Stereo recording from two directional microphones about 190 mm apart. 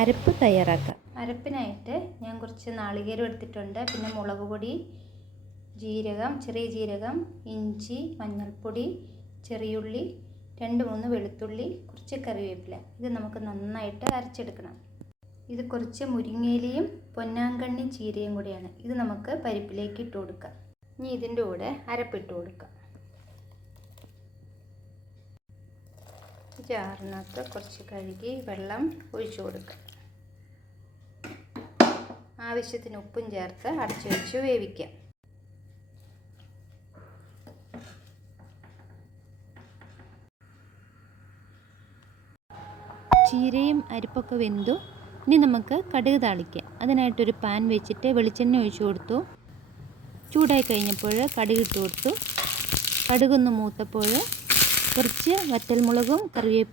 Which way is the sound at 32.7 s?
Centre (ahead or behind).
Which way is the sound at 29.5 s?
15° left (ahead or behind).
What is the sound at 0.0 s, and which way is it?
Speech, 40° right (ahead or behind).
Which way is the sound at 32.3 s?
Centre (ahead or behind).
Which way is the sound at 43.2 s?
35° right (ahead or behind).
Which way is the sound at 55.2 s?
30° right (ahead or behind).